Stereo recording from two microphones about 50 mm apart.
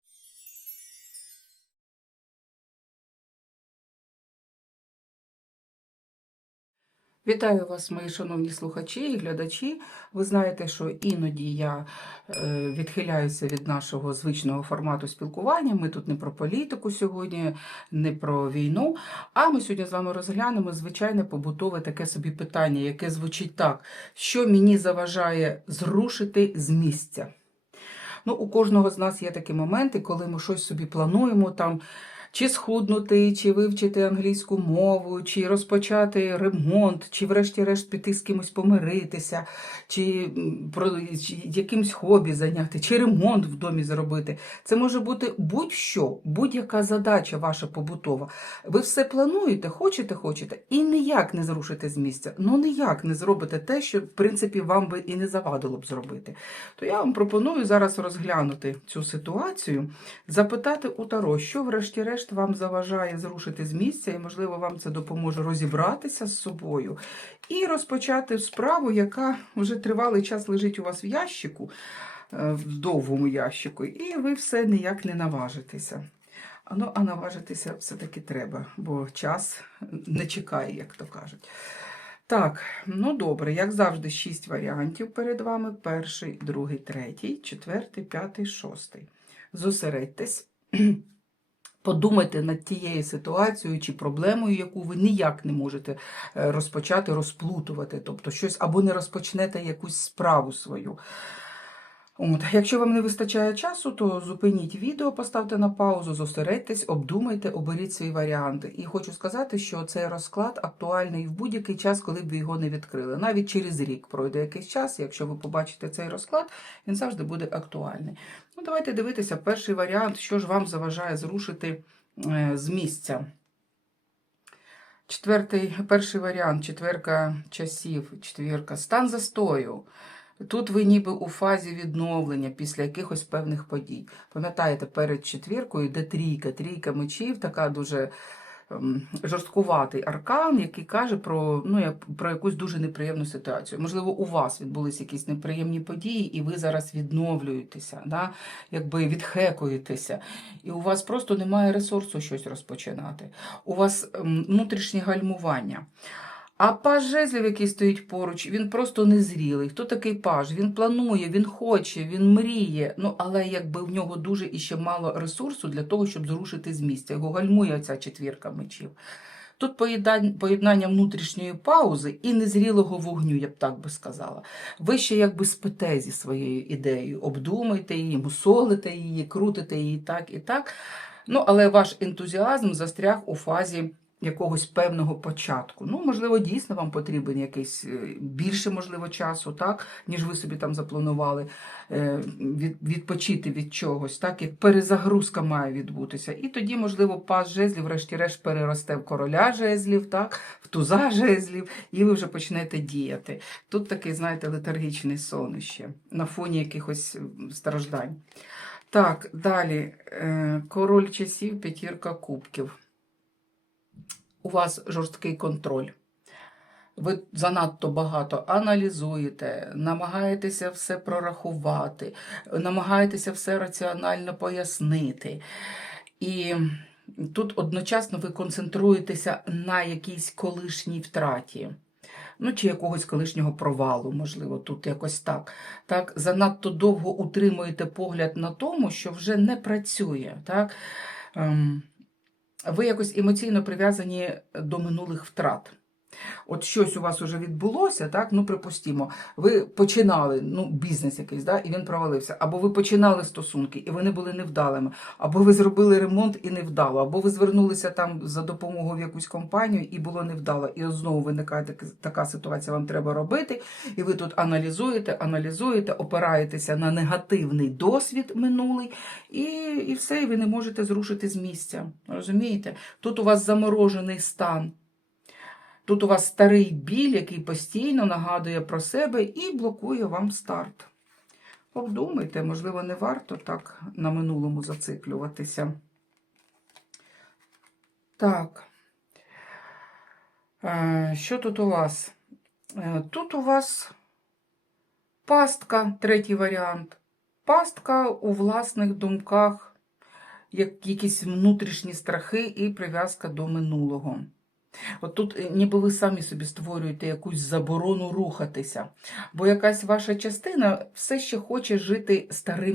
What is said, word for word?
Вітаю вас, мої шановні слухачі і глядачі. Ви знаєте, що іноді я відхиляюся від нашого звичного формату спілкування. Ми тут не про політику сьогодні, не про війну, а ми сьогодні з вами розглянемо звичайне побутове таке собі питання, яке звучить так: що мені заважає зрушити з місця? Ну, у кожного з нас є такі моменти, коли ми щось собі плануємо, там, чи схуднути, чи вивчити англійську мову, чи розпочати ремонт, чи врешті-решт піти з кимось помиритися, чи, чи якимсь хобі зайняти, чи ремонт в домі зробити. Це може бути будь-що, будь-яка задача ваша побутова. Ви все плануєте, хочете, хочете, і ніяк не зрушите з місця. Ну ніяк не зробите те, що, в принципі, вам би і не завадило б зробити. То я вам пропоную зараз розглянути цю ситуацію, запитати у Таро, що врешті-решт вам заважає зрушити з місця, і, можливо, вам це допоможе розібратися з собою і розпочати справу, яка вже тривалий час лежить у вас в ящику, в довгому ящику, і ви все ніяк не наважитеся. Ну, а наважитися все-таки треба, бо час не чекає, як то кажуть. Так, ну добре, як завжди, шість варіантів перед вами. Перший, другий, третій, четвертий, п'ятий, шостий. Зосередьтесь. Подумайте над тією ситуацією чи проблемою, яку ви ніяк не можете розпочати, розплутувати. Тобто щось, або не розпочнете якусь справу свою. От. Якщо вам не вистачає часу, то зупиніть відео, поставте на паузу, зосередьтесь, обдумайте, оберіть свої варіанти. І хочу сказати, що цей розклад актуальний в будь-який час, коли б ви його не відкрили. Навіть через рік пройде якийсь час, якщо ви побачите цей розклад, він завжди буде актуальний. Ну, давайте дивитися перший варіант, що ж вам заважає зрушити е, з місця. Четвертий, перший варіант, четвірка часів, четвірка, стан застою. Тут ви ніби у фазі відновлення після якихось певних подій. Пам'ятаєте, перед четвіркою йде трійка. Трійка мечів, така дуже ем, жорсткуватий аркан, який каже про, ну, про якусь дуже неприємну ситуацію. Можливо, у вас відбулись якісь неприємні події, і ви зараз відновлюєтеся, да? Якби відхекуєтеся. І у вас просто немає ресурсу щось розпочинати. У вас ем, внутрішнє гальмування. А паж жезлів, який стоїть поруч, він просто незрілий. Хто такий паж? Він планує, він хоче, він мріє, ну, але якби в нього дуже іще мало ресурсу для того, щоб зрушити з місця. Його гальмує ця четвірка мечів. Тут поєднання внутрішньої паузи і незрілого вогню, я б так би сказала. Ви ще якби спите зі своєю ідеєю, обдумайте її, мусолите її, крутите її так і так. Ну, але ваш ентузіазм застряг у фазі якогось певного початку. Ну, можливо, дійсно вам потрібен якийсь більше, можливо, часу, так, ніж ви собі там запланували, від, відпочити від чогось, так, як перезагрузка має відбутися. І тоді, можливо, пас жезлів, врешті-решт, переросте в короля жезлів, так, в туза жезлів, і ви вже почнете діяти. Тут такий, знаєте, летаргічний сон ще, на фоні якихось страждань. Так, далі, король часів, п'ятірка кубків. У вас жорсткий контроль. Ви занадто багато аналізуєте, намагаєтеся все прорахувати, намагаєтеся все раціонально пояснити. І тут одночасно ви концентруєтеся на якійсь колишній втраті. Ну, чи якогось колишнього провалу, можливо, тут якось так. Так, занадто довго утримуєте погляд на тому, що вже не працює, так? Ем... Ви якось емоційно прив'язані до минулих втрат. От щось у вас вже відбулося, так, ну, припустімо, ви починали, ну, бізнес якийсь, да, і він провалився, або ви починали стосунки, і вони були невдалими, або ви зробили ремонт і невдало, або ви звернулися там за допомогою в якусь компанію і було невдало, і от знову виникає така ситуація, вам треба робити, і ви тут аналізуєте, аналізуєте, опираєтеся на негативний досвід минулий, і, і все, і ви не можете зрушити з місця, розумієте? Тут у вас заморожений стан. Тут у вас старий біль, який постійно нагадує про себе і блокує вам старт. Обдумайте, можливо, не варто так на минулому зациклюватися. Так. Що тут у вас? Тут у вас пастка, третій варіант. Пастка у власних думках, як якісь внутрішні страхи і прив'язка до минулого. От тут ніби ви самі собі створюєте якусь заборону рухатися, бо якась ваша частина все ще хоче жити старим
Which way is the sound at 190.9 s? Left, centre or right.
Left.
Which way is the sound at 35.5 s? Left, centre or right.
Left.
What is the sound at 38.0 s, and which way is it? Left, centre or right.
Speech, left.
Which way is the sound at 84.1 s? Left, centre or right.
Left.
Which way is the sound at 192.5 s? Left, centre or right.
Centre.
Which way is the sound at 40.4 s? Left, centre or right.
Left.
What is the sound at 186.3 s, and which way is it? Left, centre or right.
Speech, left.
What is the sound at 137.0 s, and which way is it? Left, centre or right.
Speech, left.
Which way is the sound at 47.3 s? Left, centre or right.
Left.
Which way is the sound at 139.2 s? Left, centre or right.
Left.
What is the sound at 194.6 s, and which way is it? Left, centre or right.
Speech, left.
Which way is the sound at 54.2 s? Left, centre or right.
Left.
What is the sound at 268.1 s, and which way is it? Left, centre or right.
Speech, left.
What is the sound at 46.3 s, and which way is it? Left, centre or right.
Speech, left.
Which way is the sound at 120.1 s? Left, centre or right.
Left.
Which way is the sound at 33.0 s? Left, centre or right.
Left.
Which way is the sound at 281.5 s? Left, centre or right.
Centre.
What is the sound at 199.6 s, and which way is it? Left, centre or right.
Speech, left.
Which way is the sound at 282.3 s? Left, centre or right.
Left.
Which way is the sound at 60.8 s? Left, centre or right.
Left.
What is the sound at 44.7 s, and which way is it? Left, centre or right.
Speech, left.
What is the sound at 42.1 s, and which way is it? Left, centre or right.
Speech, left.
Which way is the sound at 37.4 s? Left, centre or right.
Left.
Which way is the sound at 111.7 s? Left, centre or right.
Left.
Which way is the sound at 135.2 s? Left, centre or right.
Left.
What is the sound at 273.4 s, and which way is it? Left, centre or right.
A woman's voice, centre.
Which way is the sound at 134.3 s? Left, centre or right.
Left.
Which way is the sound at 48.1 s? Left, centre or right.
Left.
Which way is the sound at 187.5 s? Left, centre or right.
Left.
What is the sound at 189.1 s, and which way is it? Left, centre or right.
Speech, left.